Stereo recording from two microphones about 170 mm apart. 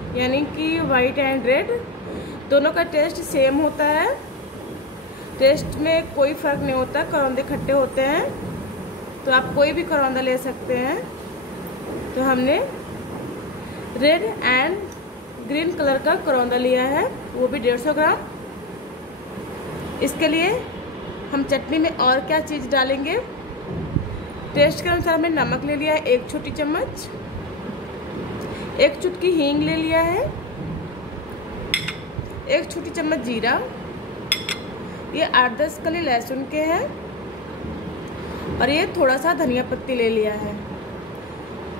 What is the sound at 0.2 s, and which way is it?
A woman's voice, 70° left (ahead or behind).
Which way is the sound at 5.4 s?
65° left (ahead or behind).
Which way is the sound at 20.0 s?
60° left (ahead or behind).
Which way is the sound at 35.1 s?
60° left (ahead or behind).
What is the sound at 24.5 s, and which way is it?
A woman's voice, 65° left (ahead or behind).